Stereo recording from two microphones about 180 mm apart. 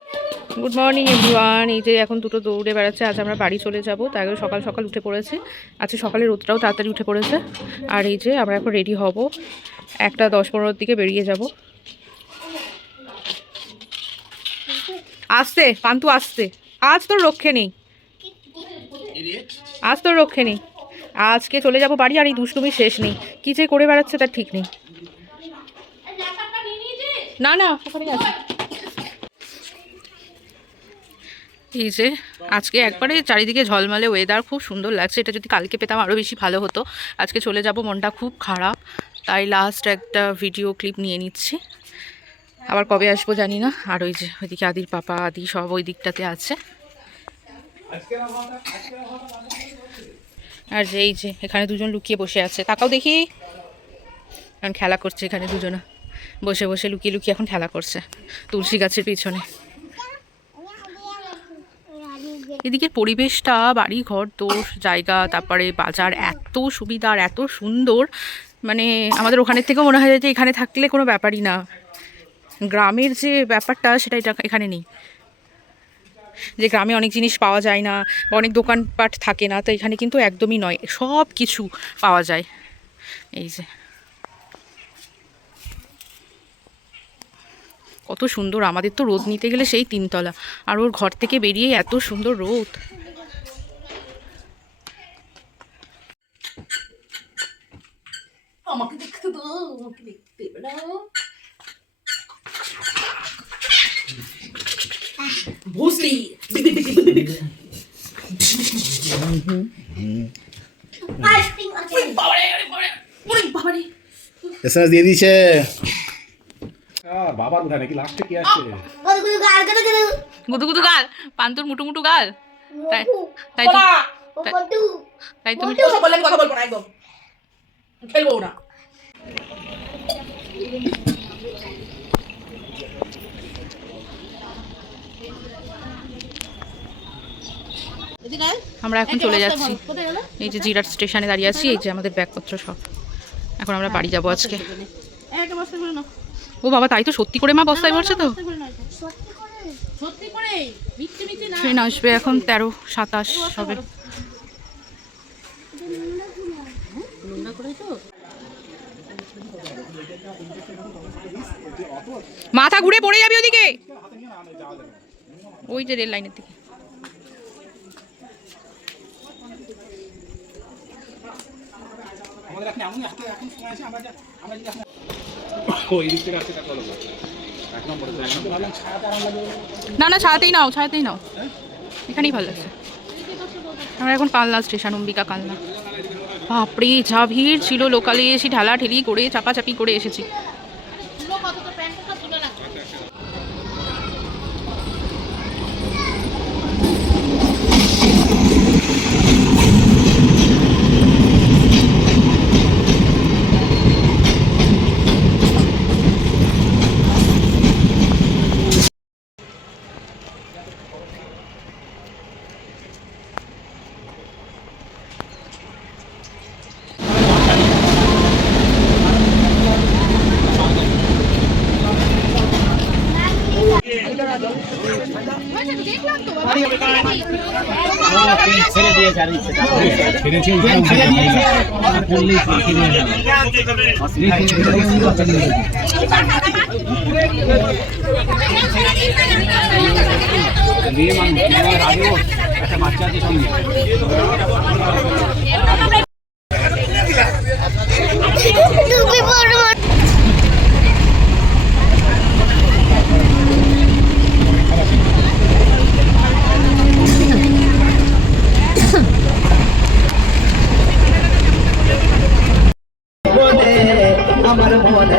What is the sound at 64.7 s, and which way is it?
Speech, 5° right (ahead or behind).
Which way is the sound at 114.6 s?
50° left (ahead or behind).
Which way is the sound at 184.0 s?
10° right (ahead or behind).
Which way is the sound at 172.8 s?
25° right (ahead or behind).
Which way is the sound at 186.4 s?
10° right (ahead or behind).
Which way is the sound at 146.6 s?
15° right (ahead or behind).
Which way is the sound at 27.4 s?
30° right (ahead or behind).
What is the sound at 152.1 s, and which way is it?
Speech, 10° right (ahead or behind).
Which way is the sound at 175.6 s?
35° left (ahead or behind).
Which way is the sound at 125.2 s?
5° right (ahead or behind).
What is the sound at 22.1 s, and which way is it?
Speech, 10° right (ahead or behind).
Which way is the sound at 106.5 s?
15° right (ahead or behind).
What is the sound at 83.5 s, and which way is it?
Speech, 5° right (ahead or behind).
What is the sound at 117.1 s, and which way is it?
Speech, 45° left (ahead or behind).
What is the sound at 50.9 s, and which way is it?
Speech, centre (ahead or behind).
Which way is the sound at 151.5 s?
25° right (ahead or behind).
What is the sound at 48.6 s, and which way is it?
Speech, 60° right (ahead or behind).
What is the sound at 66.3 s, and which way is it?
Speech, 5° right (ahead or behind).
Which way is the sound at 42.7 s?
15° right (ahead or behind).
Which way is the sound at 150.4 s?
65° right (ahead or behind).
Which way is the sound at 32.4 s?
5° right (ahead or behind).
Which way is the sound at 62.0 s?
5° left (ahead or behind).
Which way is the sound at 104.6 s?
25° right (ahead or behind).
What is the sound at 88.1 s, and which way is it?
Speech, 10° right (ahead or behind).